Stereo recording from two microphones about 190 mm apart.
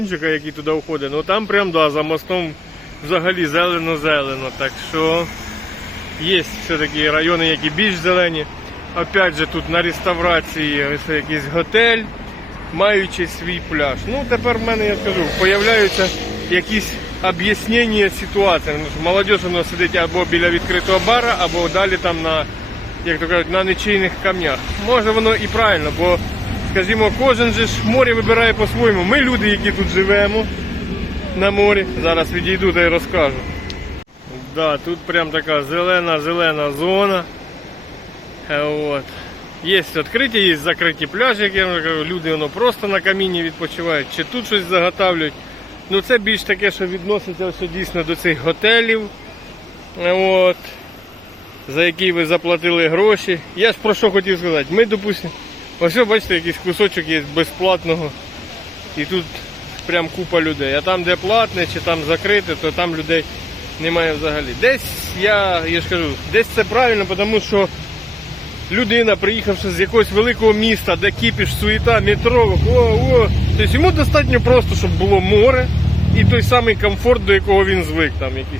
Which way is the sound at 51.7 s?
Centre (ahead or behind).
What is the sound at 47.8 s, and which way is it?
Speech, centre (ahead or behind).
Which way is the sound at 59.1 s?
Centre (ahead or behind).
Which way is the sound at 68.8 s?
Centre (ahead or behind).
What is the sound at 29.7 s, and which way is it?
Speech, 15° right (ahead or behind).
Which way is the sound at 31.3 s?
Centre (ahead or behind).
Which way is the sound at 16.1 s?
15° right (ahead or behind).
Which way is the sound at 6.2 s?
Centre (ahead or behind).